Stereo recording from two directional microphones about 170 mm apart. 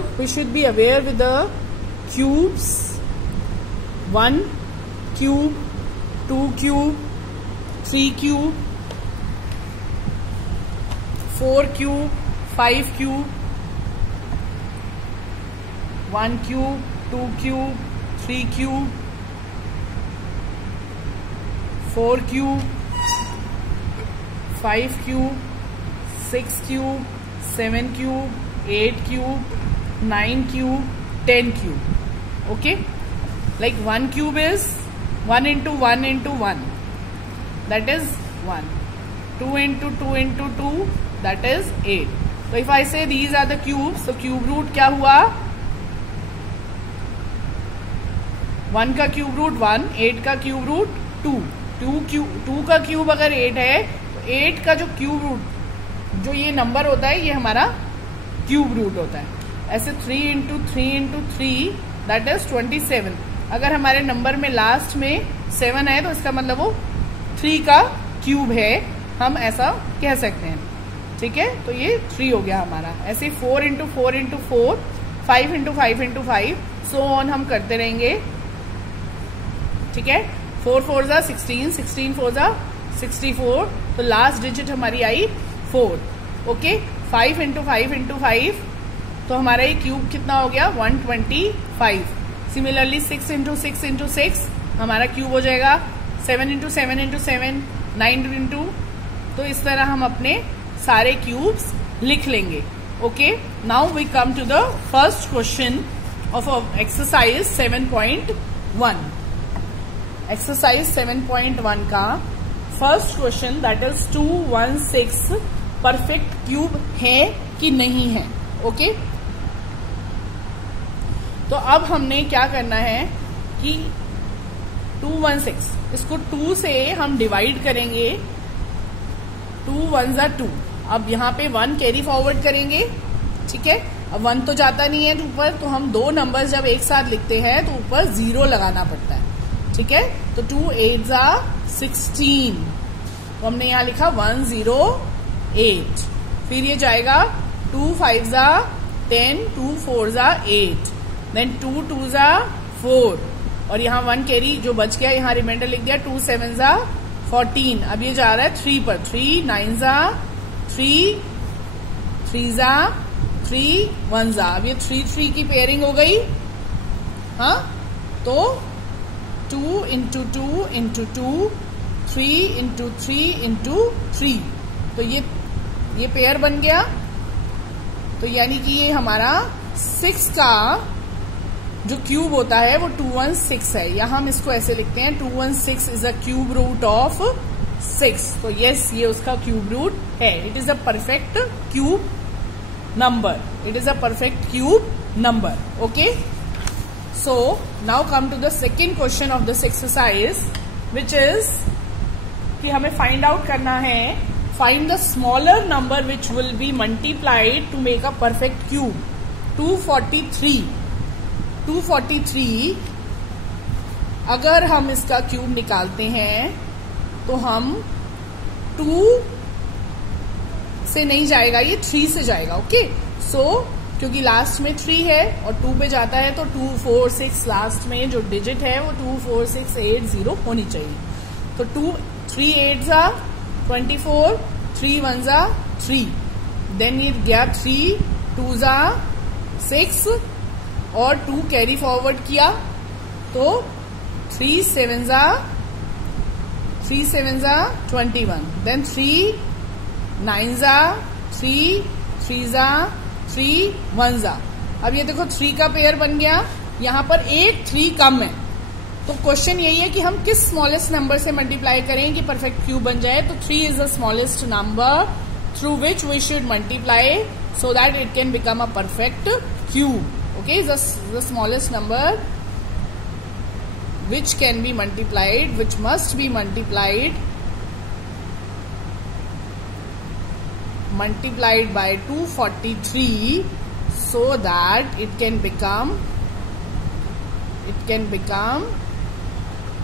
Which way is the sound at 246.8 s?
20° left (ahead or behind).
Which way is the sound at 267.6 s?
25° left (ahead or behind).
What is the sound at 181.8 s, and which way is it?
A woman's voice, 15° left (ahead or behind).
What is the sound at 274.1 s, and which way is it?
A woman's voice, 25° left (ahead or behind).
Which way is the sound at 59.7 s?
10° right (ahead or behind).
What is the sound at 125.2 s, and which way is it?
A woman's voice, 10° left (ahead or behind).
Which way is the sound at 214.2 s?
25° left (ahead or behind).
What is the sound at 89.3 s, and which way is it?
A woman's voice, 5° right (ahead or behind).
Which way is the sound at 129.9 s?
10° left (ahead or behind).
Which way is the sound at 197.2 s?
20° left (ahead or behind).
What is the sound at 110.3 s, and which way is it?
A woman's voice, 20° left (ahead or behind).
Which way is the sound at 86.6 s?
5° right (ahead or behind).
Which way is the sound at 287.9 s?
25° left (ahead or behind).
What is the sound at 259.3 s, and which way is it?
A woman's voice, 25° left (ahead or behind).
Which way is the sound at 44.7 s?
Centre (ahead or behind).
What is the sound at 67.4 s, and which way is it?
A woman's voice, centre (ahead or behind).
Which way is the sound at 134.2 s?
20° left (ahead or behind).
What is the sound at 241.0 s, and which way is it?
A woman's voice, 20° left (ahead or behind).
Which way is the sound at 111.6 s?
20° left (ahead or behind).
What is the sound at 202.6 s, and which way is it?
A woman's voice, 15° left (ahead or behind).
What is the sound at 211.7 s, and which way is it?
A woman's voice, 20° left (ahead or behind).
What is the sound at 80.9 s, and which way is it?
A woman's voice, centre (ahead or behind).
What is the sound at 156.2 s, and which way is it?
A woman's voice, 15° left (ahead or behind).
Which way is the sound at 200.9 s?
10° left (ahead or behind).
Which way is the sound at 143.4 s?
20° left (ahead or behind).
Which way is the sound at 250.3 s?
20° left (ahead or behind).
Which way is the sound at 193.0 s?
10° left (ahead or behind).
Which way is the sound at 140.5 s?
20° left (ahead or behind).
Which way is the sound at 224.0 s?
20° left (ahead or behind).